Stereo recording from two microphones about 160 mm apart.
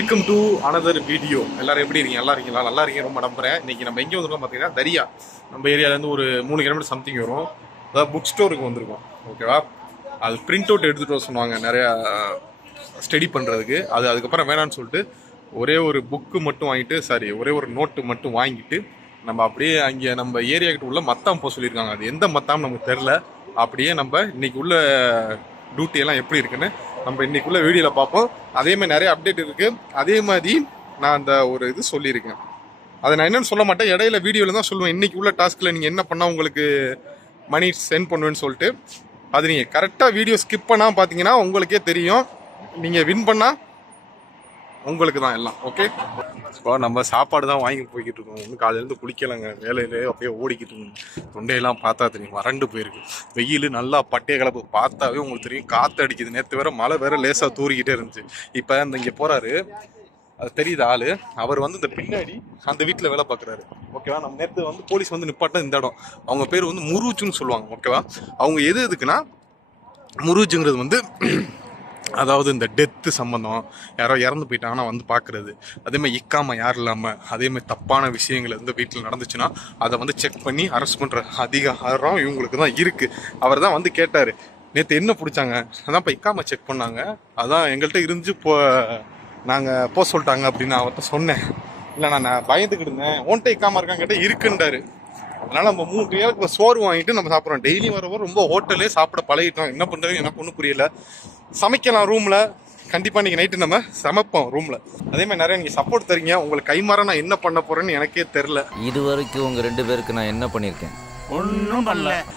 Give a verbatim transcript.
Welcome to another video. எல்லாரும் எப்படி இருக்கீங்க? நல்லா இருக்கீங்களா? நல்லா இருக்கீங்க, ரொம்ப நம்புறேன். இன்னைக்கு நம்ம எங்கே வந்திருக்கோம் பார்த்தீங்கன்னா தரியா, நம்ம ஏரியாவிலேருந்து ஒரு மூணு கிலோமீட்டர் சம்திங் வரும். அதாவது புக் ஸ்டோருக்கு வந்திருக்கோம். ஓகேவா? அது பிரிண்ட் அவுட் எடுத்துகிட்டு வர சொன்னாங்க நிறையா ஸ்டடி பண்ணுறதுக்கு. அது அதுக்கப்புறம் வேணான்னு சொல்லிட்டு ஒரே ஒரு புக்கு மட்டும் வாங்கிட்டு, சாரி ஒரே ஒரு நோட்டு மட்டும் வாங்கிட்டு நம்ம அப்படியே அங்கே நம்ம ஏரியாக்கிட்ட உள்ள மத்தாம் போக சொல்லியிருக்காங்க. அது எந்த மத்தாம் நமக்கு தெரில. அப்படியே நம்ம இன்னைக்கு உள்ள டியூட்டியெல்லாம் எப்படி இருக்குன்னு நம்ம இன்னைக்குள்ள வீடியோவில் பார்ப்போம். அதே மாதிரி நிறைய அப்டேட் இருக்குது. அதே மாதிரி நான் அந்த ஒரு இது சொல்லியிருக்கேன், அதை நான் என்னென்னு சொல்ல மாட்டேன், இடையில வீடியோவில் தான் சொல்லுவேன். இன்றைக்கி உள்ள டாஸ்கில் நீங்கள் என்ன பண்ணால் உங்களுக்கு மணி சென்ட் பண்ணுவேன்னு சொல்லிட்டு. அது நீங்கள் கரெக்டாக வீடியோ ஸ்கிப் பண்ணால் பார்த்தீங்கன்னா உங்களுக்கே தெரியும். நீங்கள் வின் பண்ணால் உங்களுக்கு தான் எல்லாம். ஓகே, இப்போ நம்ம சாப்பாடு தான் வாங்கி போய்கிட்டு இருக்கோம். ஒன்றும் காலையிலேருந்து குளிக்கலைங்க, வேலையிலே அப்படியே ஓடிக்கிட்டு இருக்கோம். தொண்டையெல்லாம் பார்த்தா தெரியும் வறண்டு போயிருக்கு. வெயில் நல்லா பட்டைய கலப்பு பார்த்தாவே உங்களுக்கு தெரியும். காற்று அடிக்குது. நேற்று வேற மழை வேற லேசாக தூரிக்கிட்டே இருந்துச்சு. இப்போ இந்த இங்கே போகிறாரு, அது தெரியுது ஆள். அவர் வந்து இந்த பின்னாடி அந்த வீட்டில் வேலை பார்க்குறாரு. ஓகேவா? நம்ம நேற்று வந்து போலீஸ் வந்து நிப்பாட்ட இந்த இடம், அவங்க பேர் வந்து முருஜுன்னு சொல்லுவாங்க. ஓகேவா? அவங்க எது எதுக்குன்னா, முருஜுங்கிறது வந்து அதாவது இந்த டெத்து சம்மந்தம், யாரோ இறந்து போயிட்டாங்கன்னா வந்து பார்க்குறது. அதேமாதிரி இக்காமல் யார் இல்லாமல் அதேமாதிரி தப்பான விஷயங்கள் வந்து வீட்டில் நடந்துச்சுன்னா அதை வந்து செக் பண்ணி அரெஸ்ட் பண்ணுற அதிகாரம் இவங்களுக்கு தான் இருக்குது. அவர் தான் வந்து கேட்டார், நேற்று என்ன பிடிச்சாங்க? அதான் இப்போ இக்காமல் செக் பண்ணாங்க, அதான் எங்கள்கிட்ட இருந்துச்சு, இப்போ நாங்கள் போக சொல்லிட்டாங்க அப்படின்னு அவர்கிட்ட சொன்னேன். இல்லை நான் பயந்துக்கிட்டு இருந்தேன். ஓன்ட்டே இக்காமல் இருக்காங்க கேட்டால் இருக்குன்றாரு. அதனால் நம்ம மூணு பேருக்கு இப்போ சோறு வாங்கிட்டு நம்ம சாப்பிட்றோம். டெய்லி வரவோ ரொம்ப ஹோட்டலே சாப்பிட பழகிட்டோம். என்ன பண்ணுறது எனக்கு ஒன்றும் புரியல. சமைக்கலாம் ரூமில், கண்டிப்பாக இன்றைக்கி நைட்டு நம்ம சமைப்போம் ரூமில். அதேமாதிரி நிறைய நீங்கள் சப்போர்ட் தரீங்க. உங்களுக்கு கைமாற நான் என்ன பண்ண போகிறேன்னு எனக்கே தெரில. இது வரைக்கும் உங்கள் ரெண்டு பேருக்கு நான் என்ன பண்ணியிருக்கேன்? ஒன்றும் பண்ணல.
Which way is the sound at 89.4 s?
20° right (ahead or behind).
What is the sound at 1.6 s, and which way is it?
Speech, centre (ahead or behind).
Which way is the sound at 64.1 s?
15° left (ahead or behind).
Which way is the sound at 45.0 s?
5° right (ahead or behind).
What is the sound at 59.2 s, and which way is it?
A man's voice, 15° left (ahead or behind).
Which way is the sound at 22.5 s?
5° right (ahead or behind).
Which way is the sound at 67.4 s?
Centre (ahead or behind).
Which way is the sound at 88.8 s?
30° right (ahead or behind).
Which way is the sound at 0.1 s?
5° right (ahead or behind).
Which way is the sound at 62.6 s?
30° left (ahead or behind).